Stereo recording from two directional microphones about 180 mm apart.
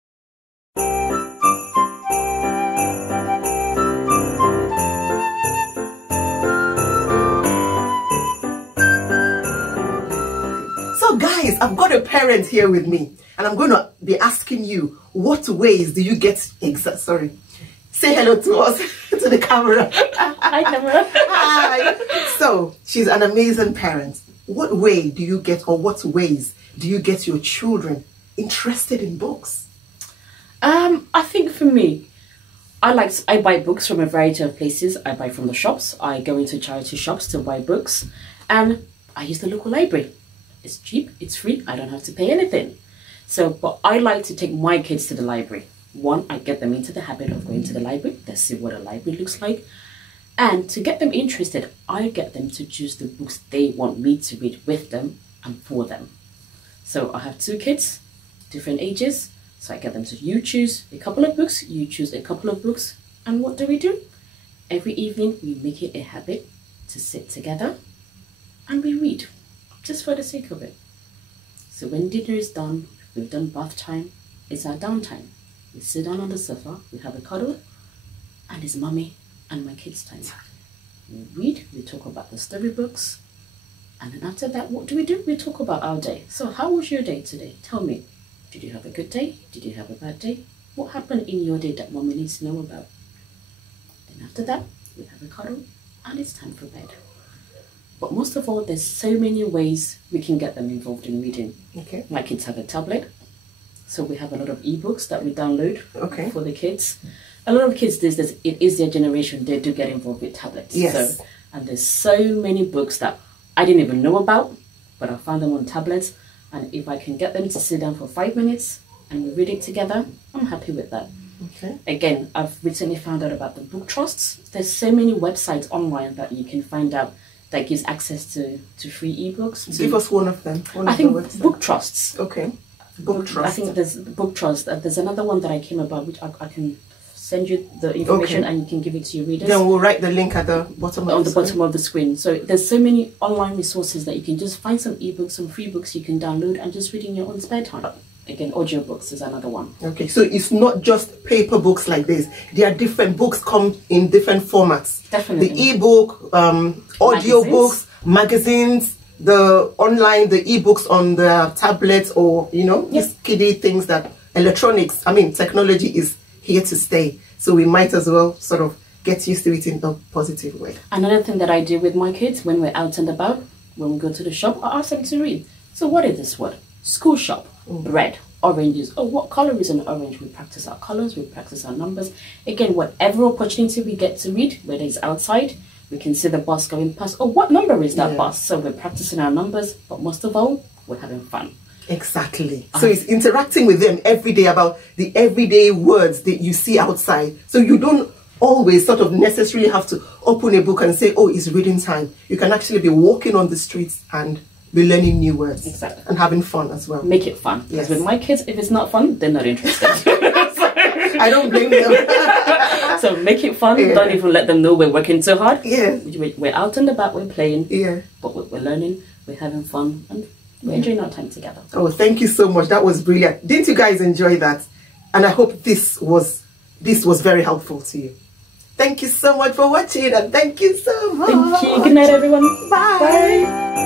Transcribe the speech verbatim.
So guys, I've got a parent here with me, and I'm going to be asking you, what ways do you get exact? Sorry, say hello to us, to the camera. Hi, camera. Hi. So she's an amazing parent. What way do you get, or what ways do you get your children interested in books? Um, I think for me, I like to, I buy books from a variety of places. I buy from the shops. I go into charity shops to buy books, and I use the local library. It's cheap, it's free, I don't have to pay anything. So, but I like to take my kids to the library. One, I get them into the habit of going to the library. Let's see what a library looks like. And to get them interested, I get them to choose the books they want me to read with them and for them. So I have two kids, different ages. So I get them to, you choose a couple of books, you choose a couple of books. And what do we do? Every evening, we make it a habit to sit together and we read. Just for the sake of it. So when dinner is done, we've done bath time, it's our downtime. We sit down on the sofa, we have a cuddle, and it's mommy and my kids' time. We read, we talk about the storybooks, and then after that, what do we do? We talk about our day. So how was your day today? Tell me. Did you have a good day? Did you have a bad day? What happened in your day that mommy needs to know about? Then after that, we have a cuddle, and it's time for bed. But most of all, there's so many ways we can get them involved in reading. Okay. My kids have a tablet, so we have a lot of ebooks that we download okay. for the kids. A lot of kids these days, it is their generation, they do get involved with tablets. Yes. So, and there's so many books that I didn't even know about, but I found them on tablets. And if I can get them to sit down for five minutes and we read it together, I'm happy with that. Okay. Again, I've recently found out about the book trusts. There's so many websites online that you can find out that gives access to, to free ebooks. To, Give us one of them. One I of think the book trusts. Okay. Book trust. I think there's book trust. There's another one that I came about, which I, I can send you the information okay. and you can give it to your readers. Then we'll write the link at the bottom of on the, the bottom of the screen. So there's so many online resources that you can just find some ebooks, some free books you can download and just read in your own spare time. Again, audiobooks is another one. Okay, so it's not just paper books like this. There are different books come in different formats. Definitely. The ebook, um, audio books, magazines, the online, the ebooks on the tablets, or, you know, yes. these kiddie things that electronics, I mean, technology is here to stay. So we might as well sort of get used to it in a positive way. Another thing that I do with my kids when we're out and about, when we go to the shop, I ask them to read. So what is this word? School shop. Red, oranges. Oh, what color is an orange? We practice our colors, we practice our numbers. Again, whatever opportunity we get to read, whether it's outside, we can see the bus going past. Oh, what number is that yeah. bus? So we're practicing our numbers, but most of all, we're having fun. Exactly. Um, so it's interacting with them every day about the everyday words that you see outside. So you don't always sort of necessarily have to open a book and say, oh, it's reading time. You can actually be walking on the streets and be learning new words. Exactly. And having fun as well. Make it fun. Because yes. with my kids, if it's not fun, they're not interested. I don't blame them. So make it fun. Yeah. Don't even let them know we're working so hard. Yeah. We're out and about, we're playing. Yeah. But we're learning, we're having fun, and we're yeah. enjoying our time together. Oh, thank you so much. That was brilliant. Didn't you guys enjoy that? And I hope this was this was very helpful to you. Thank you so much for watching, and thank you so much. Thank you. Good night, everyone. Bye. Bye.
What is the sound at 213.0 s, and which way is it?
Speech, 5° right (ahead or behind).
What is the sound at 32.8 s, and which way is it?
Speech, 5° right (ahead or behind).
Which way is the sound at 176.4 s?
5° right (ahead or behind).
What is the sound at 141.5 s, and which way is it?
Speech, 5° right (ahead or behind).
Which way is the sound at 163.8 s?
15° left (ahead or behind).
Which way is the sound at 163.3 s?
15° left (ahead or behind).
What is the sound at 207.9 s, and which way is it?
Speech, centre (ahead or behind).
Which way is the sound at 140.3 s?
15° left (ahead or behind).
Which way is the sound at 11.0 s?
15° left (ahead or behind).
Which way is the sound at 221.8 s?
15° left (ahead or behind).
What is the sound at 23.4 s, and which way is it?
Speech, 15° left (ahead or behind).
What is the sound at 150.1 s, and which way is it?
Speech, 15° left (ahead or behind).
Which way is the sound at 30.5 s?
5° right (ahead or behind).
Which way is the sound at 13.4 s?
15° left (ahead or behind).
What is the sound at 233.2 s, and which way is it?
Jingle bell, centre (ahead or behind).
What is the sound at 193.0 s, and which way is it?
Speech, 15° left (ahead or behind).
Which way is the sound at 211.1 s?
15° left (ahead or behind).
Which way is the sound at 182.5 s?
5° right (ahead or behind).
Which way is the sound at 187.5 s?
5° right (ahead or behind).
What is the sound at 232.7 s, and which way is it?
Speech, 15° left (ahead or behind).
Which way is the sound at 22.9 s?
20° left (ahead or behind).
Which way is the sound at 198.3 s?
15° left (ahead or behind).